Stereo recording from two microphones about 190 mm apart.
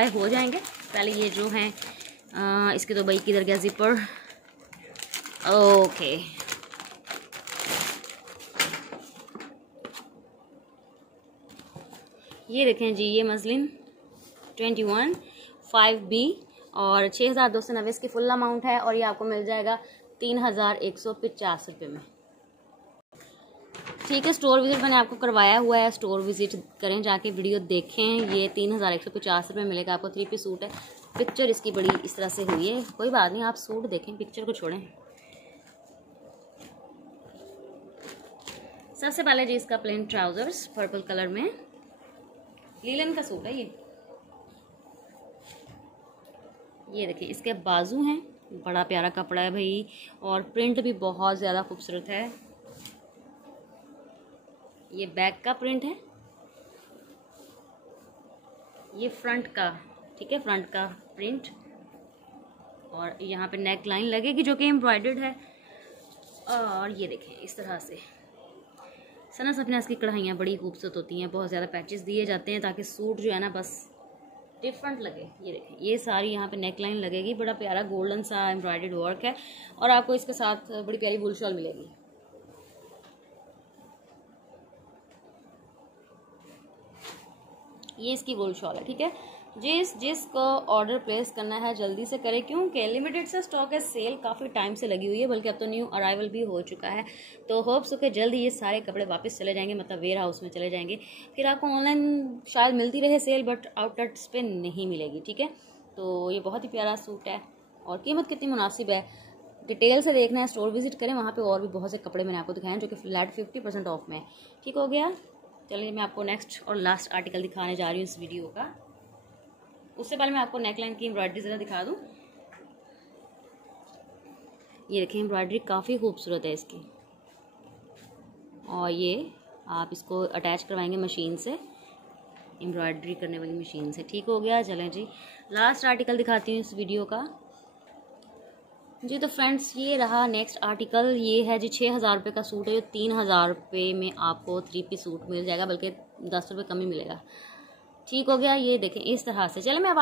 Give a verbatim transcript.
हो जाएंगे। पहले ये जो है आ, इसके तो भाई किधर गया जिपर। ओके ये देखें जी, ये muslin twenty one five B और छः हज़ार दो सौ नब्बे इसकी फुल अमाउंट है और ये आपको मिल जाएगा तीन हज़ार एक सौ पचास रुपये में। ठीक है, स्टोर विज़िट मैंने आपको करवाया हुआ है, स्टोर विज़िट करें, जाके वीडियो देखें। ये तीन हज़ार एक सौ पचास रुपये मिलेगा आपको। थ्री पीस सूट है, पिक्चर इसकी बड़ी इस तरह से हुई है, कोई बात नहीं, आप सूट देखें, पिक्चर को छोड़ें। सबसे पहले जी इसका प्लेन ट्राउजर्स पर्पल कलर में, लीलन का सूट है ये। ये देखिए इसके बाजू हैं, बड़ा प्यारा कपड़ा है भाई और प्रिंट भी बहुत ज़्यादा खूबसूरत है। ये बैक का प्रिंट है, ये फ्रंट का, ठीक है, फ्रंट का प्रिंट और यहाँ पे नेक लाइन लगेगी जो कि एम्ब्रॉयडर्ड है। और ये देखें इस तरह से सना सपना की कढ़ाइयाँ बड़ी खूबसूरत होती हैं, बहुत ज़्यादा पैचेस दिए जाते हैं ताकि सूट जो है ना बस डिफरेंट लगे। ये देखें ये सारी यहाँ पे नेक लाइन लगेगी, बड़ा प्यारा गोल्डन सा एम्ब्रॉयडर्ड वर्क है और आपको इसके साथ बड़ी प्यारी वूल शॉल मिलेगी। ये इसकी वूल शॉल है, ठीक है। जिस जिसको ऑर्डर प्लेस करना है जल्दी से करें क्योंकि लिमिटेड से स्टॉक है, सेल काफ़ी टाइम से लगी हुई है, बल्कि अब तो न्यू अराइवल भी हो चुका है। तो होप्स के जल्दी ये सारे कपड़े वापस चले जाएंगे, मतलब वेयर हाउस में चले जाएंगे, फिर आपको ऑनलाइन शायद मिलती रहे सेल बट आउटलेट्स पे नहीं मिलेगी, ठीक है। तो ये बहुत ही प्यारा सूट है और कीमत कितनी मुनासिब है। डिटेल से देखना है स्टोर विजिट करें, वहाँ पर और भी बहुत से कपड़े मैंने आपको दिखाए हैं जो कि फ्लैट फिफ्टी परसेंट ऑफ में, ठीक हो गया। चलिए मैं आपको नेक्स्ट और लास्ट आर्टिकल दिखाने जा रही हूँ इस वीडियो का। उससे पहले मैं आपको नेकलाइन की एम्ब्रॉयडरी ज़रा दिखा दूँ। ये देखें एम्ब्रॉयडरी काफ़ी खूबसूरत है इसकी और ये आप इसको अटैच करवाएंगे मशीन से, एम्ब्रॉयडरी करने वाली मशीन से, ठीक हो गया। चलें जी लास्ट आर्टिकल दिखाती हूँ इस वीडियो का जी। तो फ्रेंड्स ये रहा नेक्स्ट आर्टिकल, ये है जी छः हज़ार रुपये का सूट है जो तीन हज़ार रुपये में आपको थ्री पीस सूट मिल जाएगा, बल्कि दस रुपये कम ही मिलेगा, ठीक हो गया। ये देखें इस तरह से। चले मैं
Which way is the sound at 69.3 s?
60° right (ahead or behind).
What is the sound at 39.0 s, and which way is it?
A woman's voice, 60° right (ahead or behind).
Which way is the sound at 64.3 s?
60° right (ahead or behind).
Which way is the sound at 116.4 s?
50° right (ahead or behind).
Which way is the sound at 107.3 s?
25° right (ahead or behind).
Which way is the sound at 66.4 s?
75° right (ahead or behind).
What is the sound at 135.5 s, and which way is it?
A woman's voice, 65° right (ahead or behind).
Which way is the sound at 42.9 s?
45° right (ahead or behind).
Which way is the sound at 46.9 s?
60° right (ahead or behind).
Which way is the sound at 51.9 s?
40° right (ahead or behind).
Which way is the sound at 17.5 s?
15° right (ahead or behind).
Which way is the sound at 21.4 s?
25° right (ahead or behind).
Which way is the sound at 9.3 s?
25° right (ahead or behind).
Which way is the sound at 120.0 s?
35° right (ahead or behind).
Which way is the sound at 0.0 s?
60° right (ahead or behind).